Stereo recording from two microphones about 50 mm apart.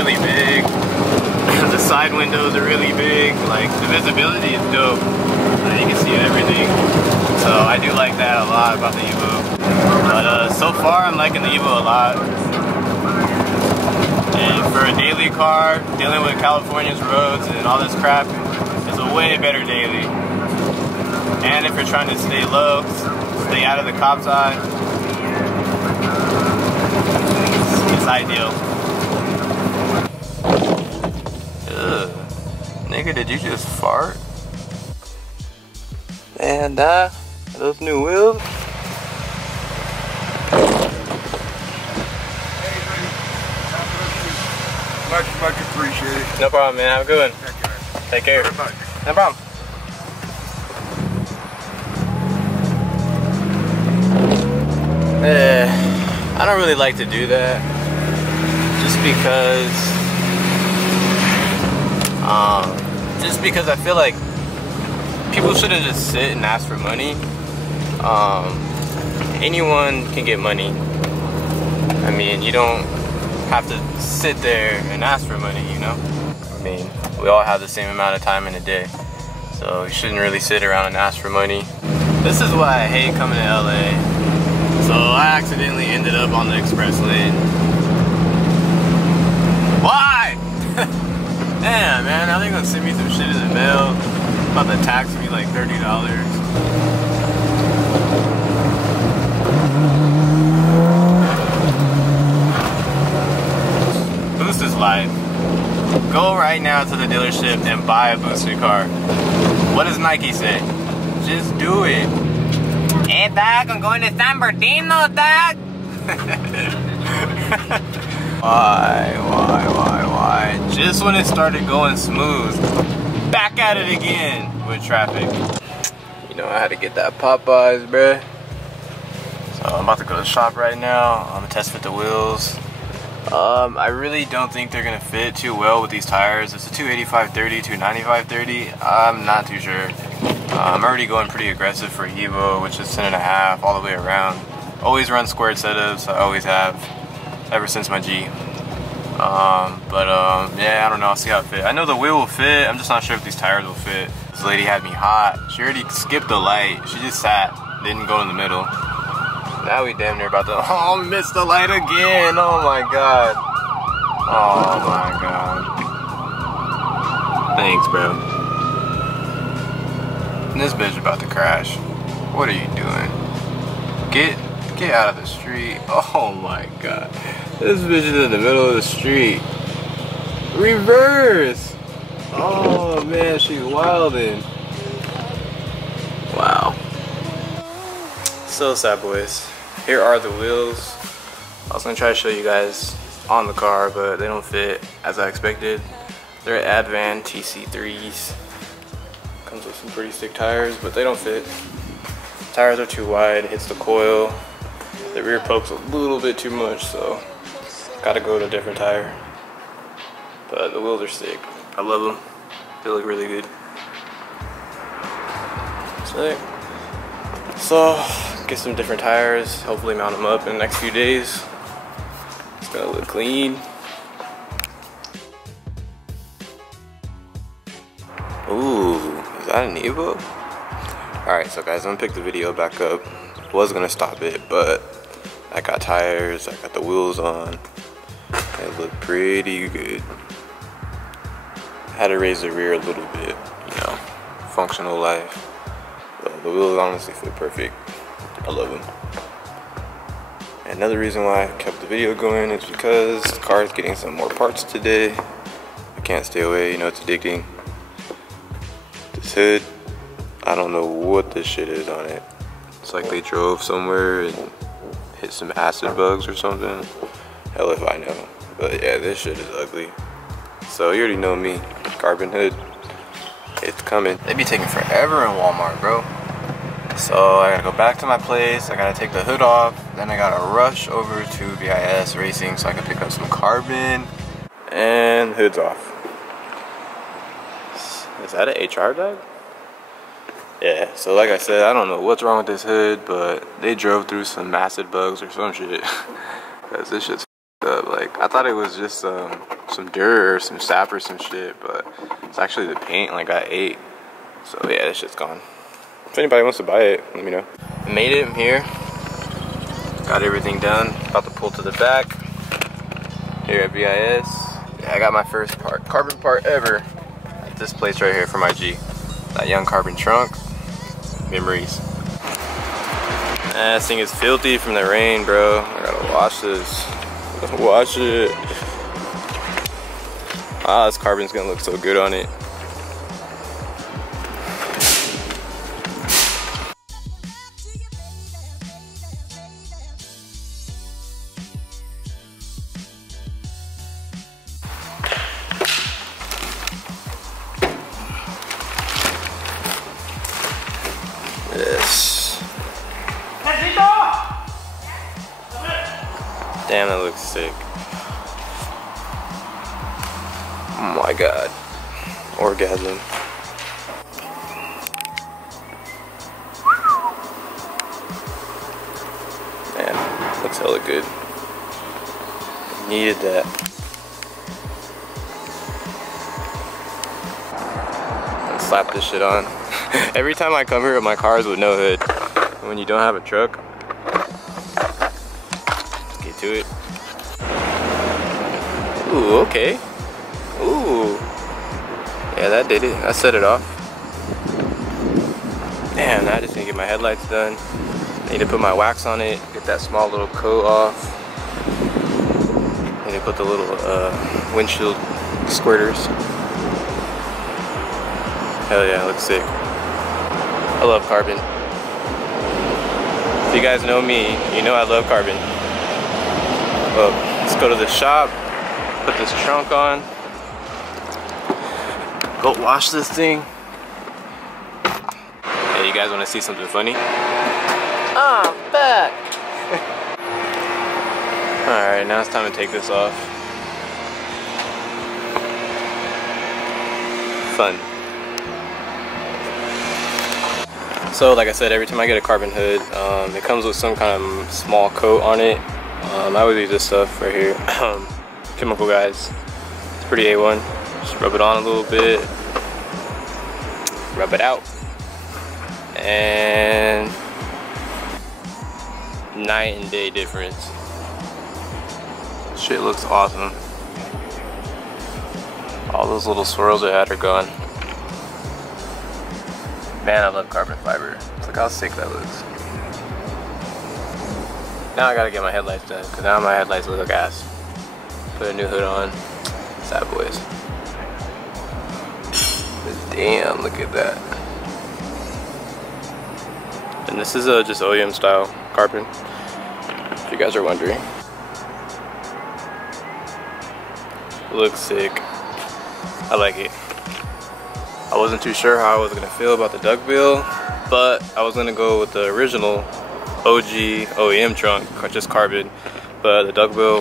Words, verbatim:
Really big. The side windows are really big. Like, the visibility is dope. Uh, you can see everything. So I do like that a lot about the Evo. But uh, so far I'm liking the Evo a lot. And for a daily car, dealing with California's roads and all this crap, it's a way better daily. And if you're trying to stay low, stay out of the cop's eye, it's, it's ideal. Ugh. Nigga, did you just fart? And uh, those new wheels. Much, much appreciated. No problem, man. Have a good one. Take care. Take care. No problem. Uh, I don't really like to do that, just because, um, just because I feel like people shouldn't just sit and ask for money. Um, anyone can get money. I mean, you don't have to sit there and ask for money, you know? I mean, we all have the same amount of time in a day, so you shouldn't really sit around and ask for money. This is why I hate coming to L A. So I accidentally ended up on the express lane. Why? Damn, man, now they're gonna send me some shit in the mail. About to tax me like thirty dollars. Boost is life. Go right now to the dealership and buy a boosted car. What does Nike say? Just do it. Hey, Doc, I'm going to San Bernardino, Doc. Why, why, why, why? Just when it started going smooth, back at it again with traffic. You know, I had to get that Popeyes, bruh. So I'm about to go to the shop right now. I'm gonna test fit the wheels. Um, I really don't think they're gonna fit too well with these tires. It's a two eighty-five thirty, two ninety-five thirty. I'm not too sure. Uh, I'm already going pretty aggressive for Evo, which is ten and a half all the way around. Always run squared setups. I always have, ever since my G. Um, but um, yeah, I don't know. I'll see how it fits. I know the wheel will fit. I'm just not sure if these tires will fit. This lady had me hot. She already skipped the light. She just sat, didn't go in the middle. Now we damn near about to, oh, missed the light again. Oh my God. Oh my God. Thanks, bro. And this bitch about to crash. What are you doing? Get, get out of the street. Oh my God. This bitch is in the middle of the street. Reverse. Oh man, she's wildin'. Wow. So sad, boys. Here are the wheels. I was gonna try to show you guys on the car, but they don't fit as I expected. They're Advan T C threes. Comes with some pretty thick tires, but they don't fit. Tires are too wide, hits the coil. The rear pokes a little bit too much, so gotta go to a different tire. But the wheels are sick. I love them. They look really good. Sick. So, get some different tires, hopefully mount them up in the next few days. It's gonna look clean. Ooh, is that an Evo? Alright, so guys, I'm gonna pick the video back up. Was gonna stop it, but I got tires, I got the wheels on. They look pretty good. Had to raise the rear a little bit, you know, functional life. But the wheels honestly fit perfect. I love them. And another reason why I kept the video going is because the car is getting some more parts today. I can't stay away, you know, it's addicting. This hood, I don't know what this shit is on it. It's like they drove somewhere and hit some acid bugs or something. Hell if I know. But yeah, this shit is ugly. So you already know me, carbon hood. It's coming. They be taking forever in Walmart, bro. So I gotta go back to my place, I gotta take the hood off, then I gotta rush over to V I S Racing so I can pick up some carbon. And hood's off. Is that an H R tag? Yeah, so like I said, I don't know what's wrong with this hood, but they drove through some acid bugs or some shit. Cause this shit's f***ed up. Like, I thought it was just um, some dirt or some sap or some shit, but it's actually the paint like I ate. So yeah, this shit's gone. If anybody wants to buy it, let me know. Made it, I'm here. Got everything done. About to pull to the back. Here at V I S. Yeah, I got my first part, carbon part ever at this place right here for my G. That young carbon trunk. Memories. Ah, this thing is filthy from the rain, bro. I gotta wash this. Wash it. Ah, this carbon's gonna look so good on it. Yes. Damn, that looks sick. Oh my god. Orgasm. Man, looks hella good. Needed that. Slap this shit on. Every time I come here with my cars with no hood, when you don't have a truck, let's get to it. Ooh, okay. Ooh. Yeah, that did it. I set it off. Damn, now I just need to get my headlights done. I need to put my wax on it, get that small little coat off. I need to put the little uh, windshield squirters. Hell yeah, it looks sick. I love carbon. If you guys know me, you know I love carbon. Well, let's go to the shop, put this trunk on, go wash this thing. Hey, you guys want to see something funny? I'm back! Alright, now it's time to take this off. Fun. So like I said, every time I get a carbon hood, um, it comes with some kind of small coat on it. Um, I would use this stuff right here. Chemical Guys. It's pretty A one. Just rub it on a little bit. Rub it out. And night and day difference. Shit looks awesome. All those little swirls I had are gone. Man, I love carbon fiber. Look how sick that looks. Now I gotta get my headlights done, because now my headlights look like ass. Put a new hood on. Sad boys. But damn, look at that. And this is uh, just O E M style carbon, if you guys are wondering. Looks sick. I like it. I wasn't too sure how I was gonna feel about the duckbill, but I was gonna go with the original O G O E M trunk, just carbon, but the duckbill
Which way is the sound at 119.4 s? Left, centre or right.
Right.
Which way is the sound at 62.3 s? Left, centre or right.
Centre.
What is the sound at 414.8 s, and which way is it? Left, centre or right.
Speech, centre.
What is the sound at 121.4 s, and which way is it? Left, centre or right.
Speech, centre.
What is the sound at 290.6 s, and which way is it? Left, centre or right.
Speech, centre.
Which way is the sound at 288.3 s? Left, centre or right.
Centre.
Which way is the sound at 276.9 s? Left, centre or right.
Centre.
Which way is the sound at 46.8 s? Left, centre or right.
Centre.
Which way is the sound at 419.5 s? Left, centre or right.
Centre.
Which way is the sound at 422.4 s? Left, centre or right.
Centre.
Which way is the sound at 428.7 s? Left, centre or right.
Left.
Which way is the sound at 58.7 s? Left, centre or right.
Centre.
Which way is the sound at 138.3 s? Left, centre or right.
Centre.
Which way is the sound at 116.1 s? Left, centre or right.
Centre.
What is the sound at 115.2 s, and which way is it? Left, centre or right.
Vehicle, centre.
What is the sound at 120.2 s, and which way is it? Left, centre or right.
Vehicle, centre.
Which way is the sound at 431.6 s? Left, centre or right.
Centre.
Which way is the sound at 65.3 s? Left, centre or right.
Centre.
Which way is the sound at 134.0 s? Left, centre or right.
Centre.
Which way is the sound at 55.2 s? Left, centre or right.
Centre.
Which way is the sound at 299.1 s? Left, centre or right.
Centre.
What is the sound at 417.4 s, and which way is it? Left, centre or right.
Speech, centre.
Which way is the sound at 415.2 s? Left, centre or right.
Centre.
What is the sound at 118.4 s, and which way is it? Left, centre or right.
Speech, centre.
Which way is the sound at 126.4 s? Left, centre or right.
Centre.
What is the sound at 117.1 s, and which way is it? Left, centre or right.
Vehicle, centre.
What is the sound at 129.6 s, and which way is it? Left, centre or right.
Speech, centre.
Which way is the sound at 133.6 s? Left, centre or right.
Right.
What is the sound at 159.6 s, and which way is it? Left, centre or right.
Speech, centre.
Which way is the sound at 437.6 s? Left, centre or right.
Centre.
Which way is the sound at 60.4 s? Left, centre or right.
Left.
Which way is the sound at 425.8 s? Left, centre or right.
Centre.